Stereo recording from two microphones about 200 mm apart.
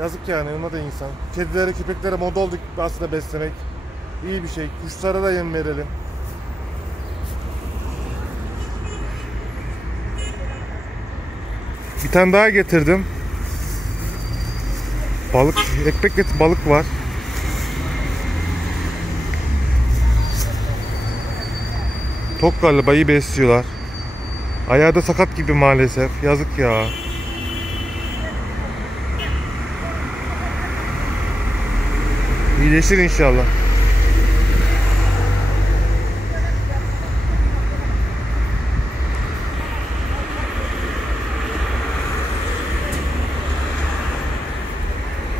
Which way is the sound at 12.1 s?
Centre (ahead or behind).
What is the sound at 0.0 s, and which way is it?
Speech, 20° right (ahead or behind).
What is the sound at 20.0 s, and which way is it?
Vehicle, centre (ahead or behind).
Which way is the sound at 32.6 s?
Centre (ahead or behind).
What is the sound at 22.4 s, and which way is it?
Speech, centre (ahead or behind).